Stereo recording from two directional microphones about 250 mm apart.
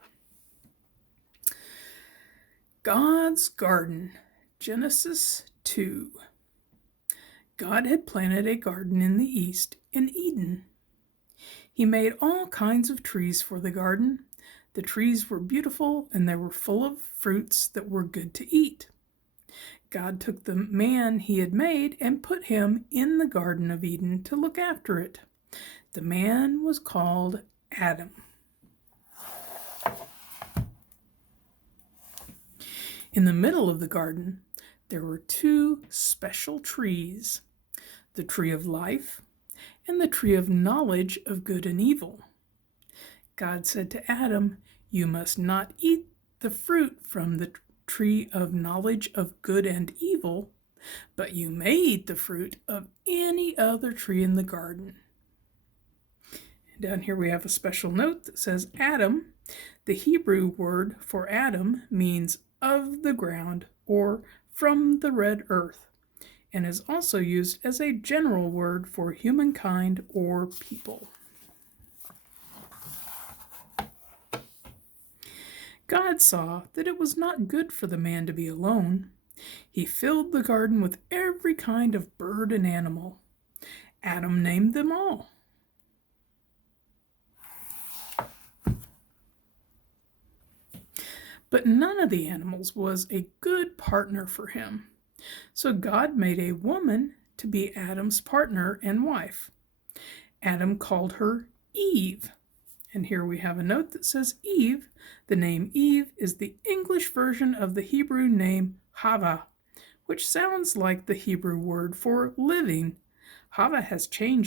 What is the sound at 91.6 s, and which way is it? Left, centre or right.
Speech, right.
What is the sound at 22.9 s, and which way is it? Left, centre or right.
Speech, right.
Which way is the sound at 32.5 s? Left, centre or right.
Right.